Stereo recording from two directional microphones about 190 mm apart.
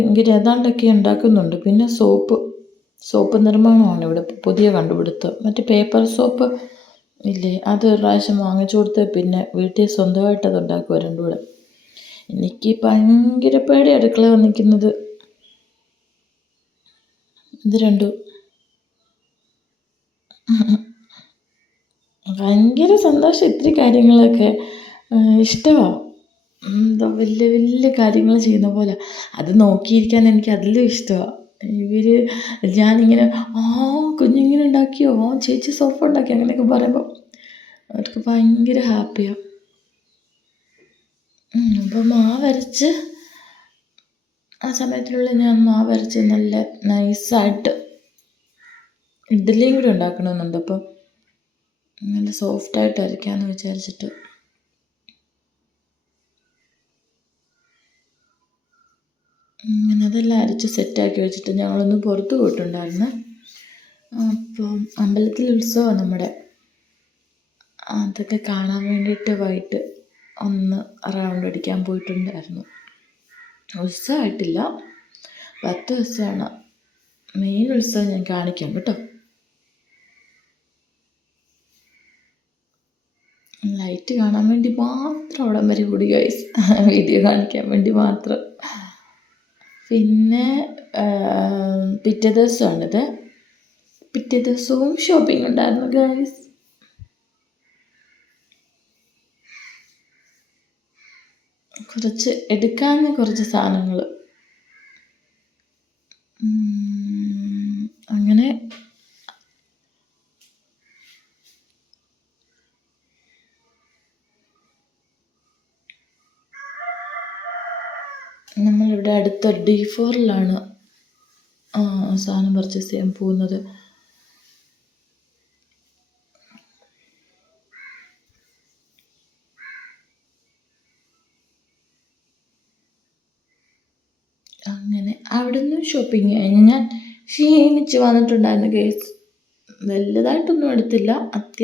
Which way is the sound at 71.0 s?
20° left (ahead or behind).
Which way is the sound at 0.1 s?
20° left (ahead or behind).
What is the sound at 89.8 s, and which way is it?
Speech, 20° left (ahead or behind).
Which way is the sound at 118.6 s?
15° left (ahead or behind).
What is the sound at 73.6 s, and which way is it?
Speech, 10° left (ahead or behind).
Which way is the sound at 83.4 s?
15° left (ahead or behind).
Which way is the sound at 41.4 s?
25° left (ahead or behind).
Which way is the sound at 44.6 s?
30° left (ahead or behind).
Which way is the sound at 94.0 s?
20° left (ahead or behind).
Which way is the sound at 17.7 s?
25° left (ahead or behind).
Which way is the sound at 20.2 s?
15° left (ahead or behind).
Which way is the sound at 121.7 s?
25° left (ahead or behind).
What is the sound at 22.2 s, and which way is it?
Speech, 20° left (ahead or behind).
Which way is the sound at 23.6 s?
30° left (ahead or behind).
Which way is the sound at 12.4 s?
25° left (ahead or behind).